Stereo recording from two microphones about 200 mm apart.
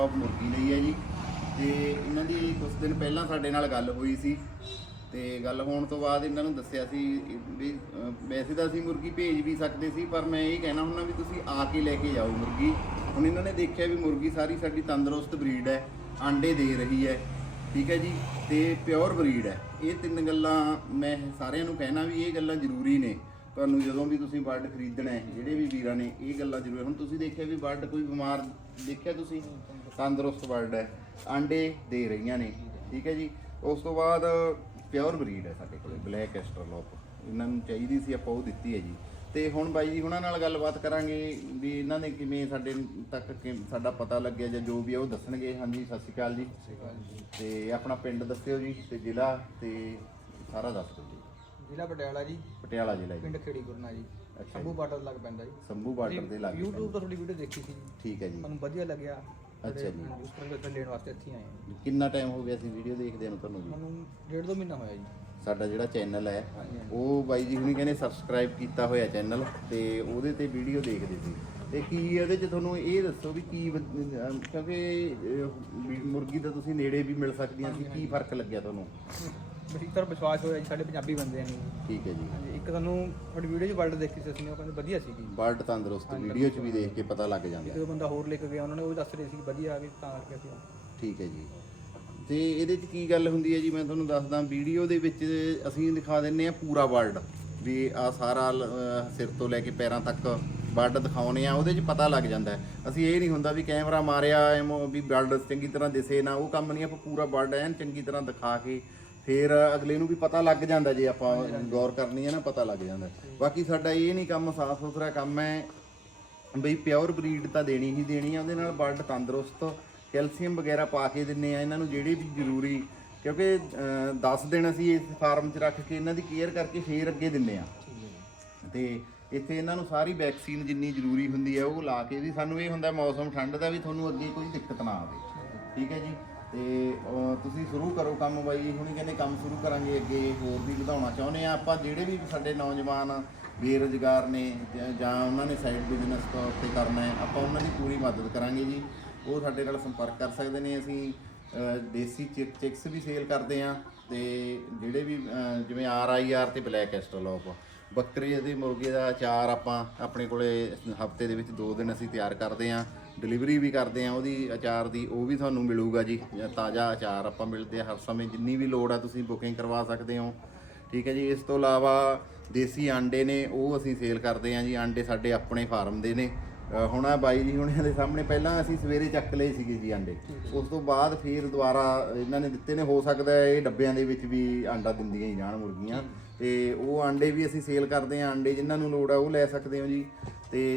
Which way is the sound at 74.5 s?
15° left (ahead or behind).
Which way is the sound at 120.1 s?
10° left (ahead or behind).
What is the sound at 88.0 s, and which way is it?
A man's voice, 15° right (ahead or behind).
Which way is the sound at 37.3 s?
5° left (ahead or behind).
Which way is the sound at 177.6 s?
15° left (ahead or behind).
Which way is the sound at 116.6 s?
5° left (ahead or behind).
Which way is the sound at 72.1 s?
10° left (ahead or behind).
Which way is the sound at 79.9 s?
5° right (ahead or behind).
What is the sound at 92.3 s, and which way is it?
A man's voice, 20° left (ahead or behind).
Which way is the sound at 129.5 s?
10° left (ahead or behind).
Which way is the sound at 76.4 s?
10° left (ahead or behind).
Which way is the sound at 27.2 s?
Centre (ahead or behind).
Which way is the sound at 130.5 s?
Centre (ahead or behind).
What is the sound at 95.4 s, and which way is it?
A man's voice, centre (ahead or behind).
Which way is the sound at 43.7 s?
10° left (ahead or behind).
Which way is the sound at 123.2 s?
10° left (ahead or behind).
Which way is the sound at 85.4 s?
20° left (ahead or behind).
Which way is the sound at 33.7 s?
Centre (ahead or behind).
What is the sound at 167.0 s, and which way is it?
Speech, 5° right (ahead or behind).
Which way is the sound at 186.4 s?
15° left (ahead or behind).